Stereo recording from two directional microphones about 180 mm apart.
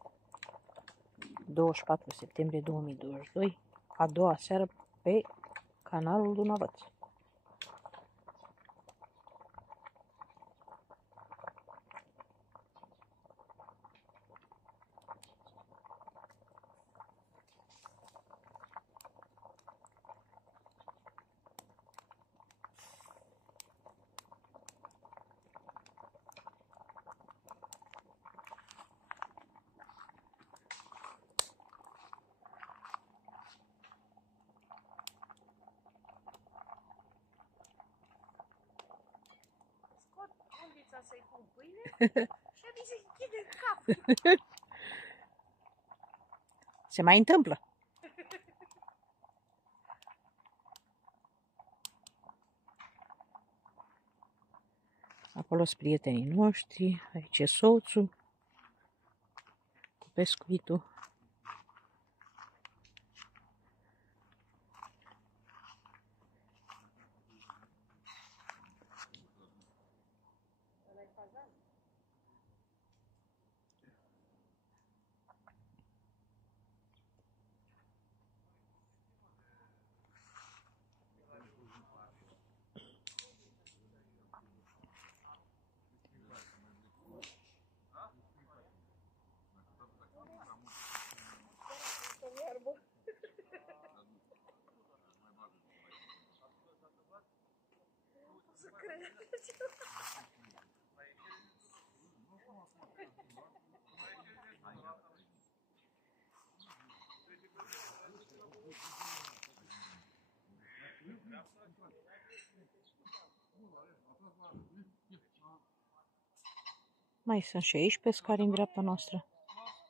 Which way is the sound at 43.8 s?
15° right (ahead or behind).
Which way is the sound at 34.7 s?
35° right (ahead or behind).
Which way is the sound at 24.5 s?
25° right (ahead or behind).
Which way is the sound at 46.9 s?
15° right (ahead or behind).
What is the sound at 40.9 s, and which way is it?
A woman's voice, 10° left (ahead or behind).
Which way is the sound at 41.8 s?
15° right (ahead or behind).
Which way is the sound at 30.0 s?
25° left (ahead or behind).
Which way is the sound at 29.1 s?
10° left (ahead or behind).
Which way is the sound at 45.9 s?
40° right (ahead or behind).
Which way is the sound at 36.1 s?
35° right (ahead or behind).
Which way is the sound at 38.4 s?
35° right (ahead or behind).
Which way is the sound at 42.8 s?
10° left (ahead or behind).